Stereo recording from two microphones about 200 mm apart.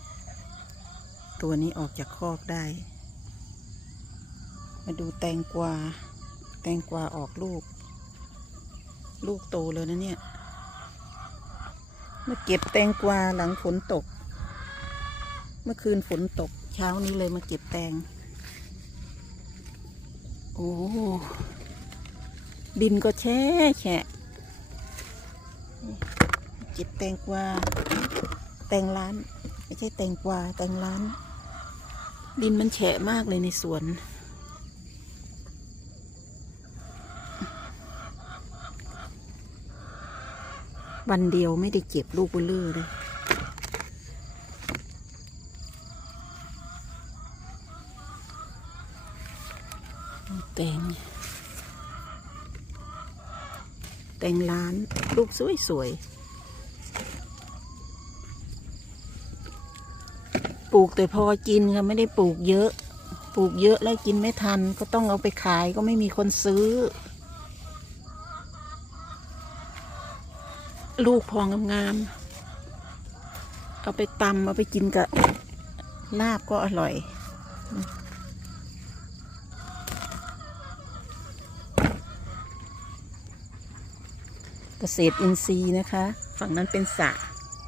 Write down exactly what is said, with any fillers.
ตัวนี้ออกจากคอกได้มาดูแตงกวาแตงกวาออกลูกลูกโตเลยนะเนี่ยมาเก็บแตงกวาหลังฝนตกเมื่อคืนฝนตกเช้านี้เลยมาเก็บแตงโอ้ดินก็แช่แฉะเก็บแตงกวาแตงร้านไม่ใช่แตงกวาแตงร้านดินมันแฉะมากเลยในสวนวันเดียวไม่ได้เก็บลูกเบลเลอร์เลยแตงแตงร้านลูกสวยสวยปลูกแต่พอกินค่ะไม่ได้ปลูกเยอะปลูกเยอะแล้วกินไม่ทันก็ต้องเอาไปขายก็ไม่มีคนซื้อลูกพองามๆเอาไปตำเอาไปกินกับลาบก็อร่อยเกษตรอินทรีย์นะคะฝั่งนั้นเป็นสระ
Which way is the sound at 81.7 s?
15° right (ahead or behind).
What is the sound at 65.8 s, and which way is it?
Speech, 10° right (ahead or behind).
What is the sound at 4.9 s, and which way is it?
Speech, centre (ahead or behind).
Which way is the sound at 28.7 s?
15° left (ahead or behind).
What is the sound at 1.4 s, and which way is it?
Speech, 10° left (ahead or behind).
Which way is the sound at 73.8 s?
5° right (ahead or behind).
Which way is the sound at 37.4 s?
15° left (ahead or behind).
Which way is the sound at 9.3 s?
Centre (ahead or behind).